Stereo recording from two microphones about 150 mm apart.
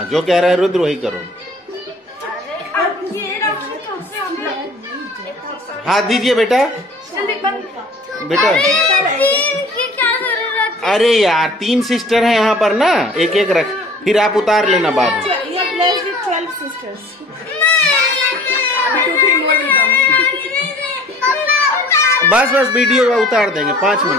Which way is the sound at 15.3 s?
40° right (ahead or behind).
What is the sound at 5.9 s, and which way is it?
Speech, centre (ahead or behind).